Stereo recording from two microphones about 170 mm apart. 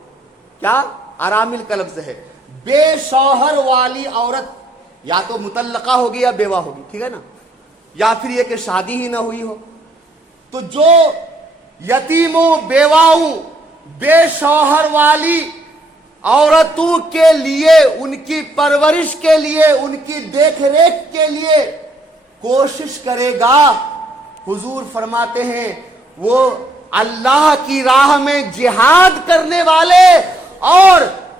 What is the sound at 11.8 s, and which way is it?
Speech, 15° right (ahead or behind).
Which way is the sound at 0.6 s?
10° left (ahead or behind).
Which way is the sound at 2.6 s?
25° right (ahead or behind).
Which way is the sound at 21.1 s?
25° right (ahead or behind).